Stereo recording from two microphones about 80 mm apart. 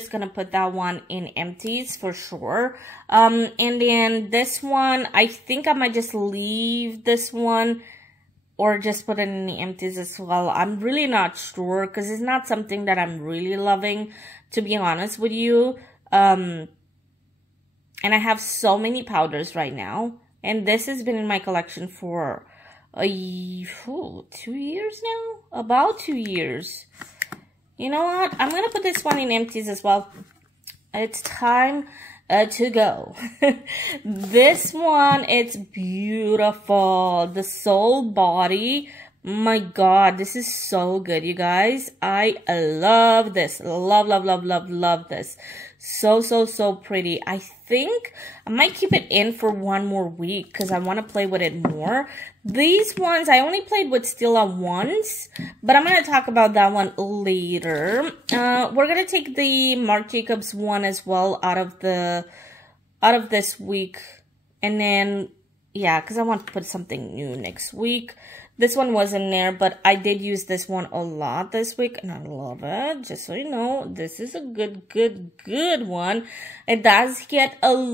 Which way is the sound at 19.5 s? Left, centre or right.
Right.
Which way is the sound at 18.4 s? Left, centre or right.
Right.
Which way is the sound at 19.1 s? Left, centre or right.
Right.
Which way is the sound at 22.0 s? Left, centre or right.
Centre.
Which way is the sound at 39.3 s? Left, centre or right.
Right.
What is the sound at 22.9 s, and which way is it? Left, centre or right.
A woman's voice, right.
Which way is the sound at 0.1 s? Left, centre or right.
Right.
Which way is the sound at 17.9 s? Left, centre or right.
Right.